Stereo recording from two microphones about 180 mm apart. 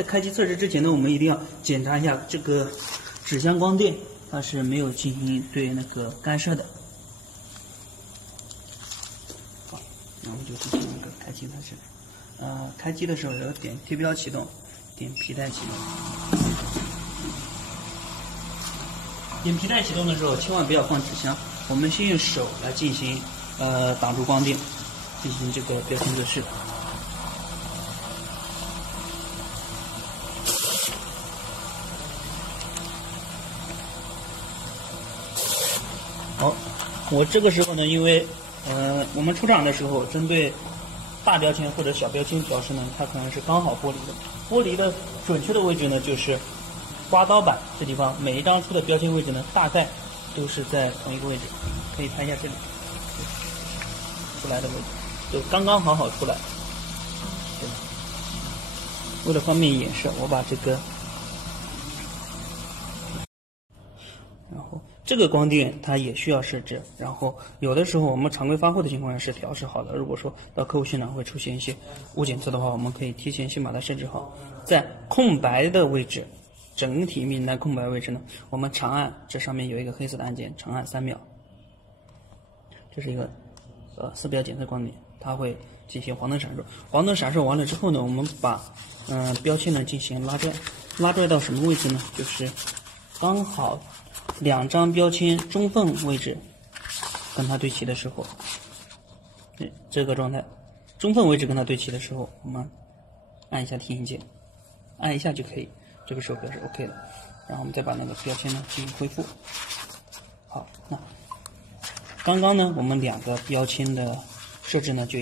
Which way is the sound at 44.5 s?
45° right (ahead or behind).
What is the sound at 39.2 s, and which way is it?
Speech, 50° right (ahead or behind).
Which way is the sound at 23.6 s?
40° right (ahead or behind).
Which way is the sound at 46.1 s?
45° right (ahead or behind).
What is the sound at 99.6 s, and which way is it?
Speech, 45° right (ahead or behind).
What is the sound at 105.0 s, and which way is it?
Speech, 50° right (ahead or behind).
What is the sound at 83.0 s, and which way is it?
A man's voice, 45° right (ahead or behind).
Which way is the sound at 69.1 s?
50° right (ahead or behind).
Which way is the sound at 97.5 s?
40° right (ahead or behind).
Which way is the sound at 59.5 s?
45° right (ahead or behind).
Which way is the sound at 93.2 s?
45° right (ahead or behind).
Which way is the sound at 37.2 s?
45° right (ahead or behind).